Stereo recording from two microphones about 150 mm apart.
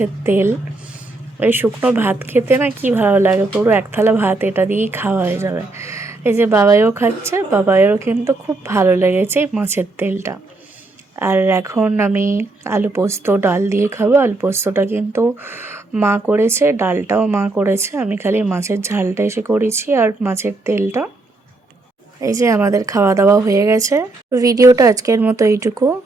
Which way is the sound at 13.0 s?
15° right (ahead or behind).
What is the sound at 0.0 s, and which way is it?
A woman's voice, 15° right (ahead or behind).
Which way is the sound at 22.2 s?
20° right (ahead or behind).